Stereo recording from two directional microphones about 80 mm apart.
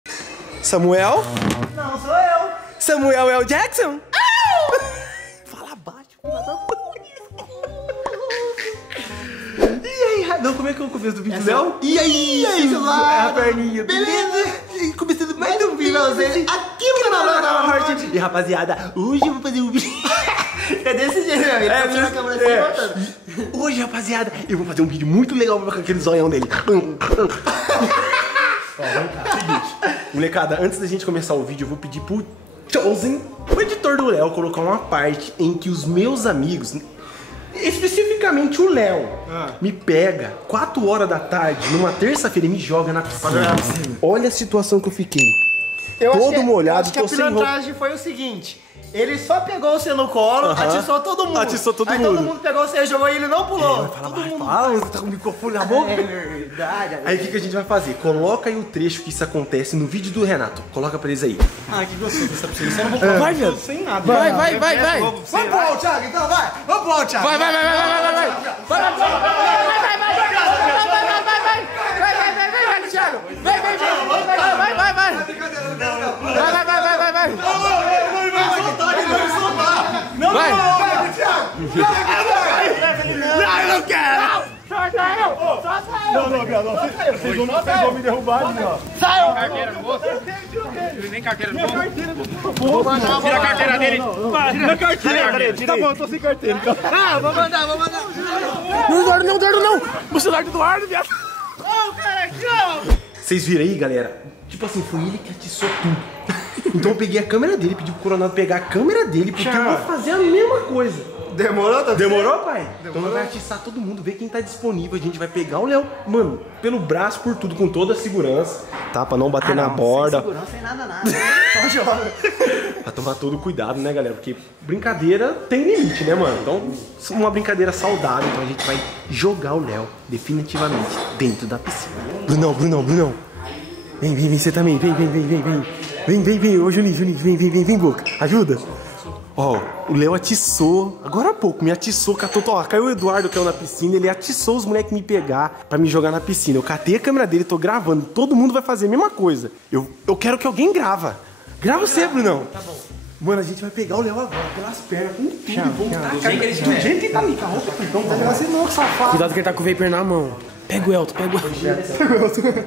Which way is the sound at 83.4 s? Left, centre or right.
Centre.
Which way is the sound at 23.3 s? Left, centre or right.
Centre.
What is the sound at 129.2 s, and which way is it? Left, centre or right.
Speech, right.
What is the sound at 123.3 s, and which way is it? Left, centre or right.
A man's voice, centre.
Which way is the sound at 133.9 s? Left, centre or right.
Right.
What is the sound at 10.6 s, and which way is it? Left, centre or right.
A man's voice, centre.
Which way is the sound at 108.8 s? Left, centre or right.
Right.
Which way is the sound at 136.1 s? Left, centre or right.
Right.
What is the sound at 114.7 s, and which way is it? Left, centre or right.
A man's voice, centre.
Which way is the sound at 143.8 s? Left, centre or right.
Right.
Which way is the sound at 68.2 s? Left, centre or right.
Centre.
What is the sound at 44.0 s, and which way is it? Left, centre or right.
Speech, centre.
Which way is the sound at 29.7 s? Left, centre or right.
Centre.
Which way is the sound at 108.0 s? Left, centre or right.
Right.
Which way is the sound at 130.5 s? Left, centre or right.
Right.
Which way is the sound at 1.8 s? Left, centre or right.
Right.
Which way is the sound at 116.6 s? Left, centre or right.
Centre.